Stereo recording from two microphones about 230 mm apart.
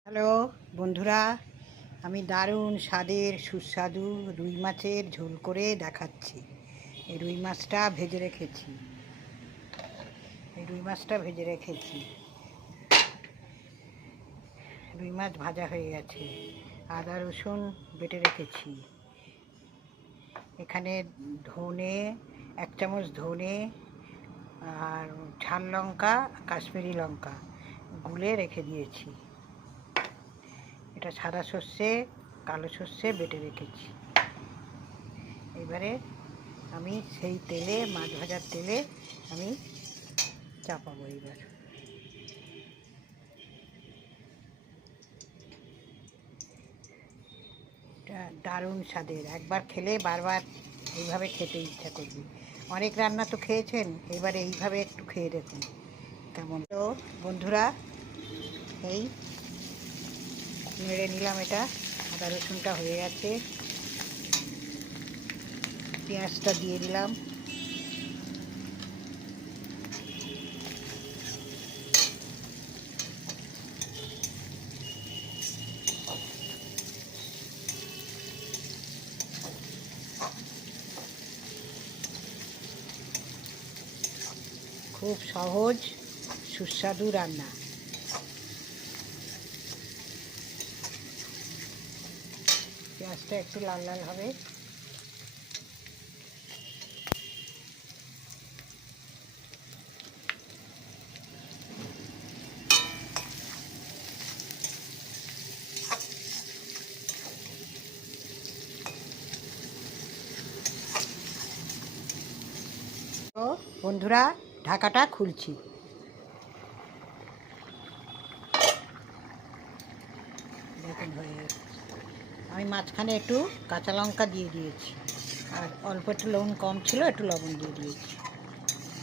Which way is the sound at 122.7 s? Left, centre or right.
Centre.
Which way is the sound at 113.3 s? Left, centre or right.
Centre.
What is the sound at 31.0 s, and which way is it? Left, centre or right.
Speech, centre.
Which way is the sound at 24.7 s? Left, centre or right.
Centre.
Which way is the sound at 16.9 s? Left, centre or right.
Centre.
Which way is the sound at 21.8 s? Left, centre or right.
Centre.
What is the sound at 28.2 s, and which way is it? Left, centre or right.
Speech, centre.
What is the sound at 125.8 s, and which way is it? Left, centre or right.
Speech, centre.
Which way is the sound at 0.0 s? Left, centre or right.
Centre.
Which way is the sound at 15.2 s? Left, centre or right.
Centre.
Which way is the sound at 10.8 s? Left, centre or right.
Centre.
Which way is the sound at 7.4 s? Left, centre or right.
Centre.